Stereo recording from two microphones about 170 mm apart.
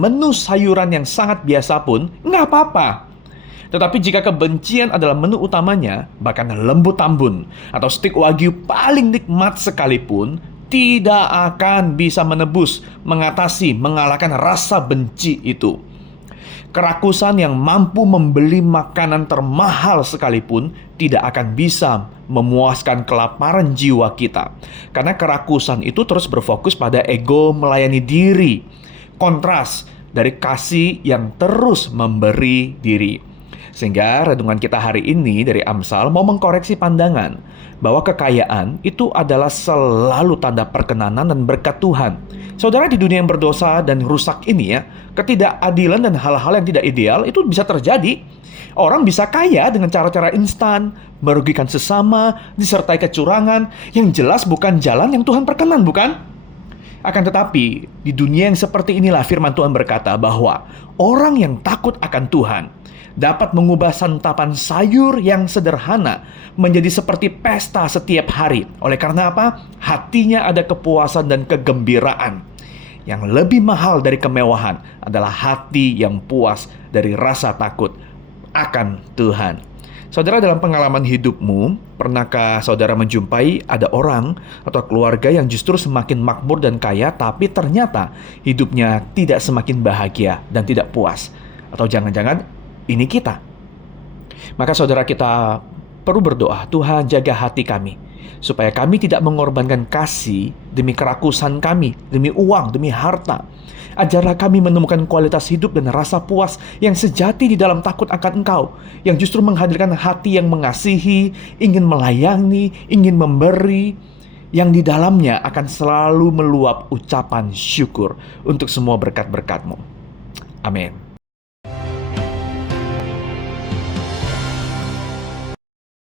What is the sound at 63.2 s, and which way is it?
Speech, 55° left (ahead or behind).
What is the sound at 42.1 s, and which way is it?
A woman's voice, 50° left (ahead or behind).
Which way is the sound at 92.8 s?
50° left (ahead or behind).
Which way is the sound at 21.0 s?
45° left (ahead or behind).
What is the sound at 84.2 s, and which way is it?
Speech, 50° left (ahead or behind).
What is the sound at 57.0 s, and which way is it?
A woman's voice, 45° left (ahead or behind).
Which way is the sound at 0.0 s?
40° left (ahead or behind).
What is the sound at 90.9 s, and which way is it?
Speech, 55° left (ahead or behind).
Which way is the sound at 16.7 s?
45° left (ahead or behind).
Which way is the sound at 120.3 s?
40° left (ahead or behind).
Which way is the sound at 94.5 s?
40° left (ahead or behind).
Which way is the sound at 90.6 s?
35° left (ahead or behind).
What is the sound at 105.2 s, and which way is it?
Speech, 45° left (ahead or behind).